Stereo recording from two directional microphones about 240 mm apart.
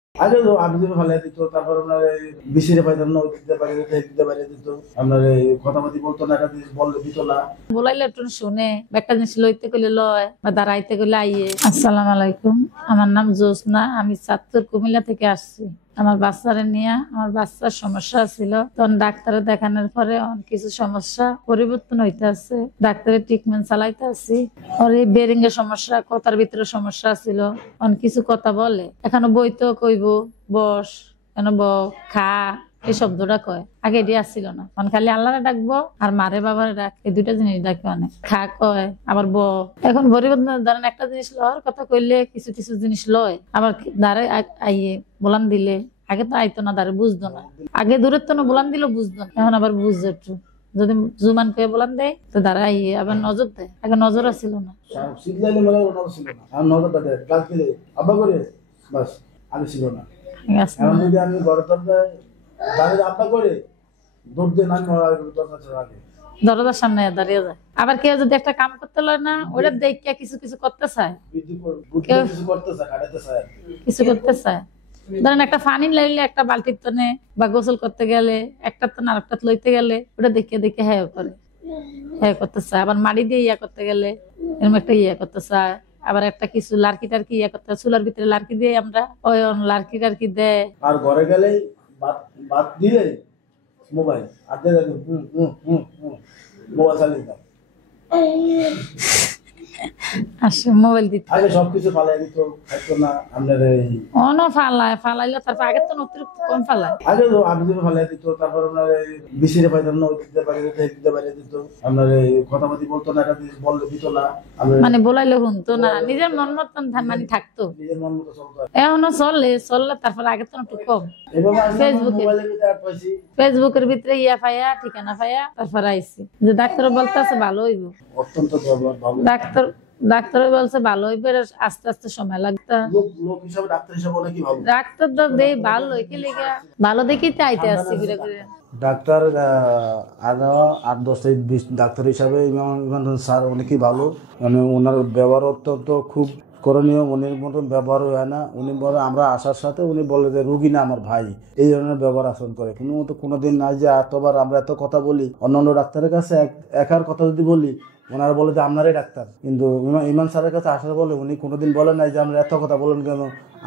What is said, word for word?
আগে তো আমি যদি ফেলাই দিত, তারপর আপনার বিসিরে পাইতাম না, দিতে পারে দিতে পারে দিত, আপনার কথাবার্তি বলতো না, বললে দিত না। বলাইলে একটু শুনে একটা জিনিস লইতে গেলে লয় বা দাঁড়াইতে গেলে আইয়ে। আসসালামু আলাইকুম, আমার নাম জোসনা, আমি চাঁদপুর কুমিল্লা থেকে আসছি। আমার বাচ্চারা নিয়ে আমার বাচ্চার সমস্যা ছিল, তখন ডাক্তারে দেখানোর পরে কিছু সমস্যা পরিবর্তন হইতে আছে, ডাক্তারের ট্রিটমেন্ট চালাইতে আছি। ওর এই বেরিং এর সমস্যা, কথার ভিতরে সমস্যা ছিল, অন কিছু কথা বলে, এখনো বইতো কইব বস কেন ব খা এই শব্দটা কয়, আগে এটি আসছিল না। মানে খালি আল্লাহরে ডাকবো আর মারে বাবারে ডাক, এই দুইটা জিনিস ডাকে অনেক। খা কয় আবার ব, এখন পরিবর্তন ধরেন একটা জিনিস লওয়ার কথা কইলে কিছু কিছু জিনিস লয়, আবার দাঁড়ে আইয়ে বলান দিলে, আগে তো আইতো না, দাঁড়ে বুঝতো না, আগে দূরের তো না বলান দিল বুঝতো না, এখন আবার বুঝছে একটু, যদি জুমান কয়ে বলান দেয় তো দাঁড়া আইয়ে আবার নজর দেয়, আগে নজর আসছিল না। আগে ছিল না, আমি ঘরের দরজার সামনে দাঁড়িয়ে যায়। আবার কেউ যদি একটা কাম করতে লয় না, ওটা দেখে কিছু কিছু করতে চায়, কিছু করতে চায়। ধরেন একটা পানি লাইলে একটা বালতির তনে বা গোসল করতে গেলে একটা তনে আরেকটা লইতে গেলে ওটা দেখে দেখে হ্যাঁ করে, হ্যাঁ করতে চায়। আবার মাড়ি দিয়ে ইয়া করতে গেলে এরকম একটা ইয়া করতে চায়। আবার একটা কিছু লার্কি টার্কি ইয়া করতে, চুলার ভিতরে লার্কি দিয়ে আমরা ওই লার্কি টার্কি দেয়। আর ঘরে গেলে বাদ দিলে মোবাইল আদে দেখো, হুম হুম হুম হুম মোবাইল চালিয়ে দাও, আসলে মোবাইল দিতে আগে সবকিছু ফালাই দিত, খাইতো না। আমরা অনো ফালাই ফালাইলে তারপর আগে তো অতিরিক্ত কম ফালাই, আগে তো আমি যদি ফালাই দিত, তারপর আপনার বিসিরে পাইতাম না, দিতে পারে দিতে পারে দিত, আপনার কথাবার্তি বলতো না, বললে দিত না, মানে বলাইলে শুনতো না, নিজের মন মতন মানে থাকতো, নিজের মন মতো চলতো। এখনো চলে চললে তারপর আগে তো একটু কম। ফেসবুকে ফেসবুকের ভিতরে ইয়া পাইয়া ঠিকানা পাইয়া তারপর আইসি, যে ডাক্তার বলতেছে ভালো হইব, অত্যন্ত ডাক্তার ডাক্তার বলছে ভালো হইবে, আস্তে আস্তে সময় লাগতো। ডাক্তার তো দেই ভালো কি লেগে ভালো দেখিতে আইতে আসছি ঘুরে ঘুরে। ডাক্তার আরো আট দশটা ডাক্তার হিসাবে স্যার অনেকই ভালো, মানে ওনার ব্যবহার অত্যন্ত খুব করণীয়, উনির মতন ব্যবহার হয় না। উনি বলে আমরা আসার সাথে উনি বলে যে রুগী না আমার ভাই, এই ধরনের ব্যবহার আচরণ করে। কোনো মতো কোনোদিন নাই যে এতবার আমরা এত কথা বলি অন্যান্য ডাক্তারের কাছে একার কথা যদি বলি ওনারা বলে যে আপনারাই ডাক্তার, কিন্তু ইমান স্যারের কাছে আসার বলে উনি কোনোদিন বলেন নাই যে আমরা এত কথা বলেন কেন।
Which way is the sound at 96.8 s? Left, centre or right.
Centre.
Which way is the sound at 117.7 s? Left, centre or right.
Left.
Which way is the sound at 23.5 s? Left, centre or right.
Centre.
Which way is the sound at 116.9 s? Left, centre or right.
Centre.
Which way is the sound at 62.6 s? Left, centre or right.
Centre.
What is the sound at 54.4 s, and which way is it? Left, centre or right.
A woman's voice, left.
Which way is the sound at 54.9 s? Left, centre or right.
Centre.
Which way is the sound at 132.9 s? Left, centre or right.
Left.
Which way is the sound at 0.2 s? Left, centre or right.
Centre.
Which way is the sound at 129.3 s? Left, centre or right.
Centre.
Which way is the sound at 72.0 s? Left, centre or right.
Centre.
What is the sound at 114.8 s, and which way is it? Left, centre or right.
A woman's voice, centre.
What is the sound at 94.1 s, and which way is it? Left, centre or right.
A woman's voice, centre.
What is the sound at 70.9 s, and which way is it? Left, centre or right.
A woman's voice, centre.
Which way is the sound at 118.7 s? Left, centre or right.
Centre.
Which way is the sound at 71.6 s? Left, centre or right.
Left.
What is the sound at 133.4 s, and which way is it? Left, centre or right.
A woman's voice, centre.